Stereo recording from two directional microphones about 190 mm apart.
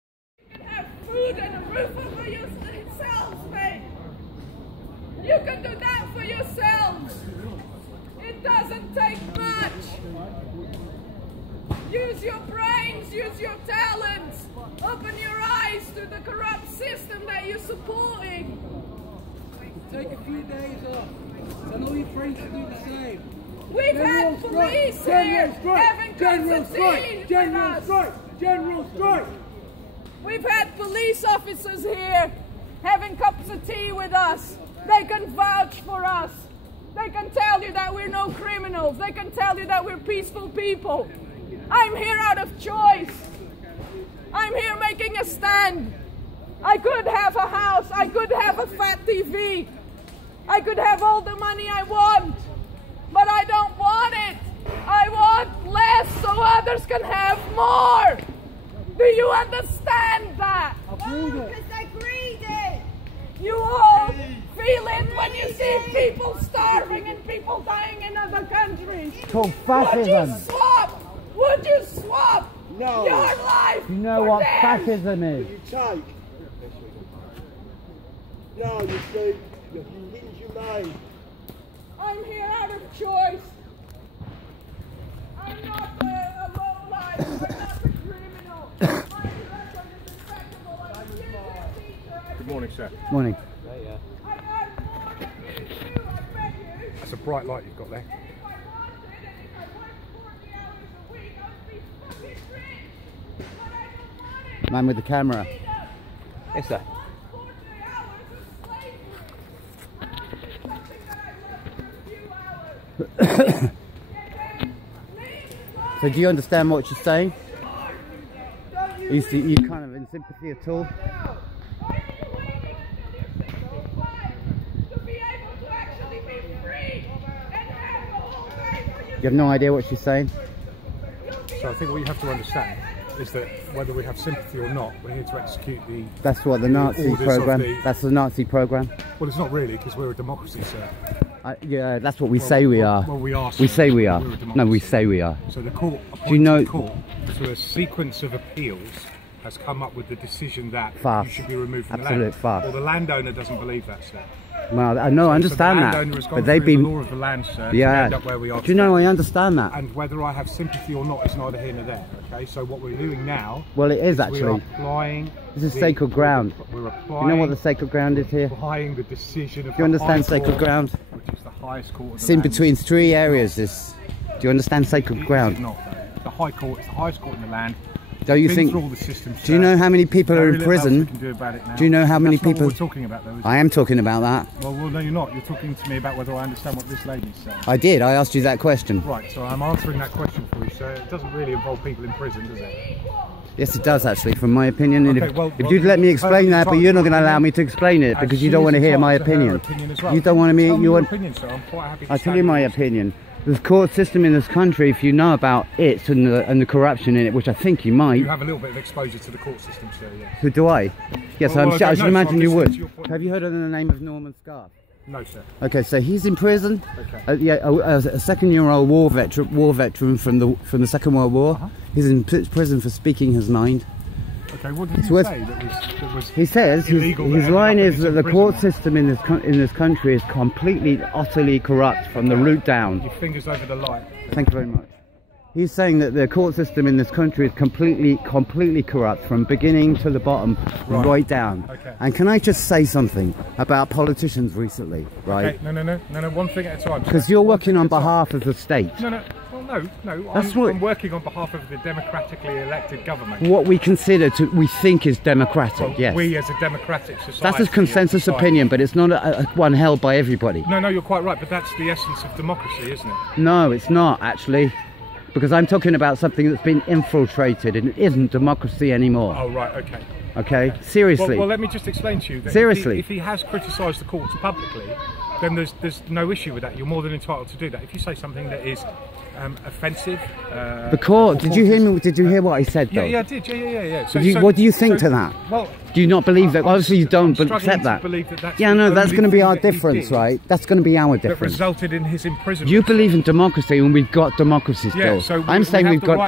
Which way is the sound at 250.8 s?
5° right (ahead or behind).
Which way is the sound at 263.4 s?
Centre (ahead or behind).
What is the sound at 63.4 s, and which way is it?
A man's voice, 15° left (ahead or behind).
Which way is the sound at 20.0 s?
55° left (ahead or behind).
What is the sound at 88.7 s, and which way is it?
Throat clearing, 5° right (ahead or behind).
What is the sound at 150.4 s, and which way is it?
Speech, 15° left (ahead or behind).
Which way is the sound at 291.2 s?
Centre (ahead or behind).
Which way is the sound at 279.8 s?
10° right (ahead or behind).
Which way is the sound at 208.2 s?
20° left (ahead or behind).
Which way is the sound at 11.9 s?
55° left (ahead or behind).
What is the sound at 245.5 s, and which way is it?
A man's voice, 5° right (ahead or behind).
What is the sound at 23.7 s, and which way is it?
Speech, 50° left (ahead or behind).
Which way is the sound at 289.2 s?
20° left (ahead or behind).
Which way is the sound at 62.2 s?
10° left (ahead or behind).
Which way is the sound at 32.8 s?
5° left (ahead or behind).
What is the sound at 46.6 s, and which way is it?
A man's voice, 5° left (ahead or behind).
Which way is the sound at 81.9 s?
40° right (ahead or behind).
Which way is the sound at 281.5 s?
15° left (ahead or behind).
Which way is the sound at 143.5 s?
5° left (ahead or behind).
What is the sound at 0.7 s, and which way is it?
Chatter, 50° left (ahead or behind).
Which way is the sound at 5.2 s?
50° left (ahead or behind).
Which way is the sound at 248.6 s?
Centre (ahead or behind).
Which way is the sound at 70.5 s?
45° right (ahead or behind).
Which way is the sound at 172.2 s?
25° left (ahead or behind).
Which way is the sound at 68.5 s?
40° right (ahead or behind).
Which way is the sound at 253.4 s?
10° left (ahead or behind).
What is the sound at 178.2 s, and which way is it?
Speech, 20° left (ahead or behind).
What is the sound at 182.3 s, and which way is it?
Speech, 15° left (ahead or behind).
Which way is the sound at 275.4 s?
5° right (ahead or behind).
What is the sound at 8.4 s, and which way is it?
Speech, 55° left (ahead or behind).